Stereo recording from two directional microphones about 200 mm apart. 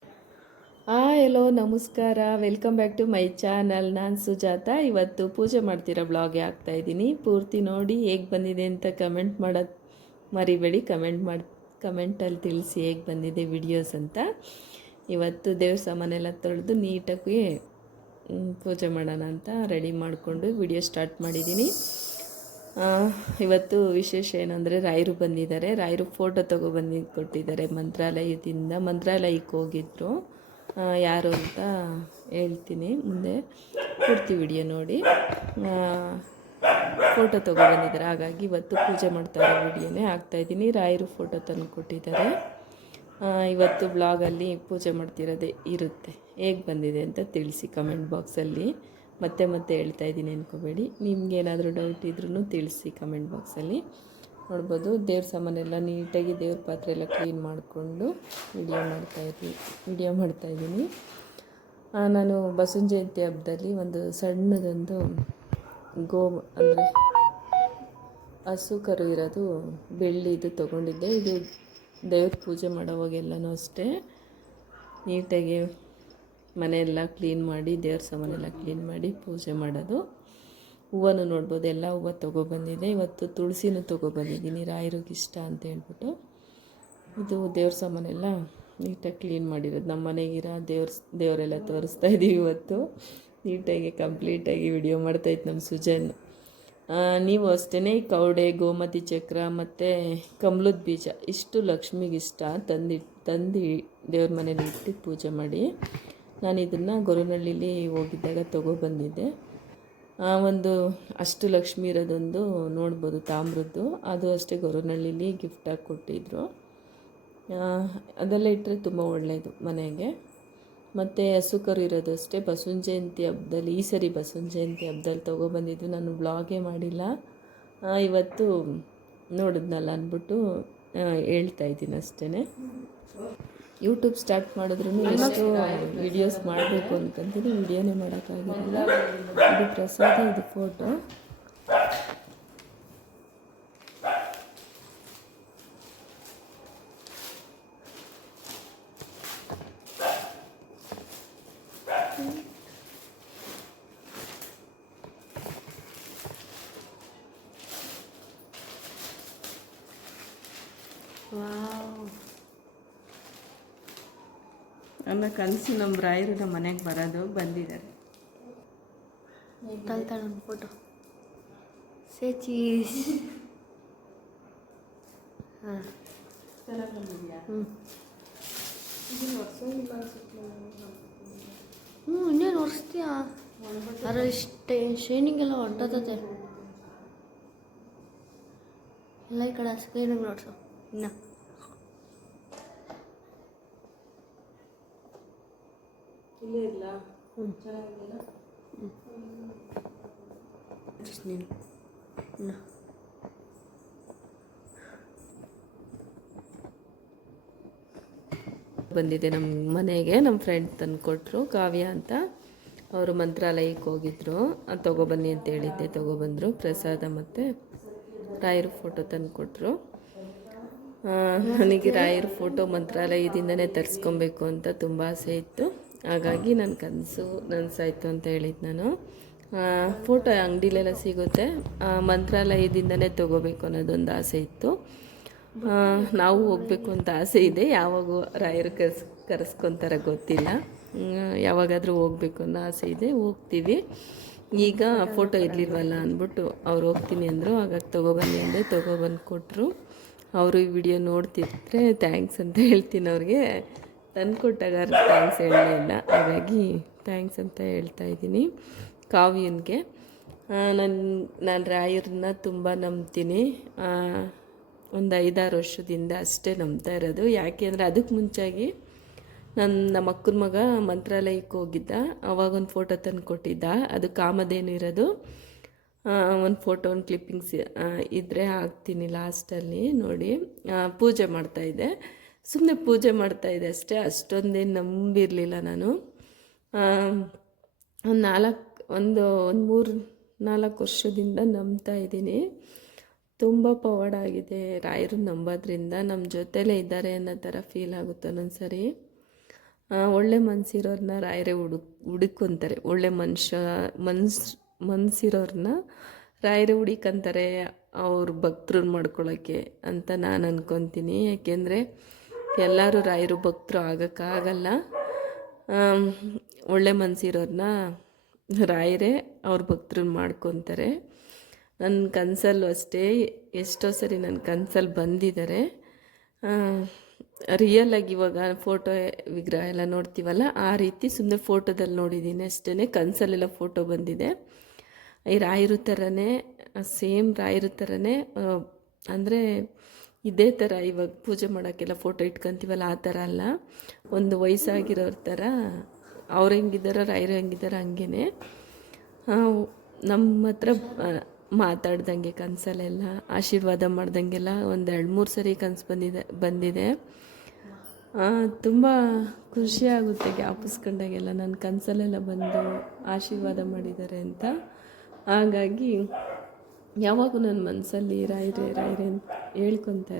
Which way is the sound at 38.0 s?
40° right (ahead or behind).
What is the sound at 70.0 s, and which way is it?
A woman's voice, 25° right (ahead or behind).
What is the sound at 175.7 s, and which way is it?
Speech, centre (ahead or behind).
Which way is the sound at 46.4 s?
35° right (ahead or behind).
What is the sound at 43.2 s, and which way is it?
Speech, 35° right (ahead or behind).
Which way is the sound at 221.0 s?
40° right (ahead or behind).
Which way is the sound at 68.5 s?
20° right (ahead or behind).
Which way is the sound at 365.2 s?
45° right (ahead or behind).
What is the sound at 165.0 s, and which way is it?
A woman's voice, 60° left (ahead or behind).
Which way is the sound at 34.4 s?
40° right (ahead or behind).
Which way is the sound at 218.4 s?
50° right (ahead or behind).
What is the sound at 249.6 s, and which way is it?
A woman's voice, 45° right (ahead or behind).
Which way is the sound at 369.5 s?
45° right (ahead or behind).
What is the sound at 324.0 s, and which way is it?
Speech, 50° right (ahead or behind).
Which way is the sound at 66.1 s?
25° right (ahead or behind).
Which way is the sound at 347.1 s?
50° right (ahead or behind).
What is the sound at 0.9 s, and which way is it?
A woman's voice, 35° right (ahead or behind).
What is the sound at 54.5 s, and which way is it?
Speech, 20° right (ahead or behind).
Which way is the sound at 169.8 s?
Centre (ahead or behind).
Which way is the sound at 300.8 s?
50° right (ahead or behind).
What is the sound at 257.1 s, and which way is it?
A woman's voice, 55° right (ahead or behind).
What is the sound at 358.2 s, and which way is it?
A woman's voice, 50° right (ahead or behind).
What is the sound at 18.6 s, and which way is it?
A woman's voice, 40° right (ahead or behind).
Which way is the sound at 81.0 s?
35° right (ahead or behind).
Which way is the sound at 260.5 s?
35° right (ahead or behind).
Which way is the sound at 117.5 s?
30° right (ahead or behind).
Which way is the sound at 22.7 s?
40° right (ahead or behind).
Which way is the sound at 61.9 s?
15° right (ahead or behind).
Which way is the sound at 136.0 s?
30° right (ahead or behind).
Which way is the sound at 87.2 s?
30° right (ahead or behind).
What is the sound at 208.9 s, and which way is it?
A woman's voice, 50° right (ahead or behind).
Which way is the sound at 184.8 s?
25° right (ahead or behind).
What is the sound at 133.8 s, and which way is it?
Speech, 40° right (ahead or behind).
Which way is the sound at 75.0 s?
40° right (ahead or behind).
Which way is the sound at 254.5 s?
50° right (ahead or behind).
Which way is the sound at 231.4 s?
45° right (ahead or behind).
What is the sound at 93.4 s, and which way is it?
Speech, 35° right (ahead or behind).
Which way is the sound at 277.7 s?
50° right (ahead or behind).